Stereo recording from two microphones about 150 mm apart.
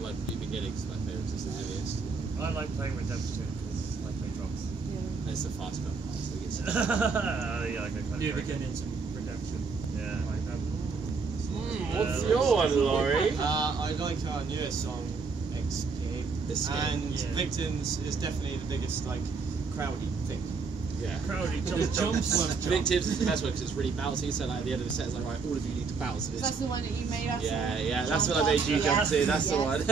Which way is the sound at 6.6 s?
10° right (ahead or behind).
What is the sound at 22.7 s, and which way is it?
A man's voice, 5° left (ahead or behind).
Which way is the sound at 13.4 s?
25° right (ahead or behind).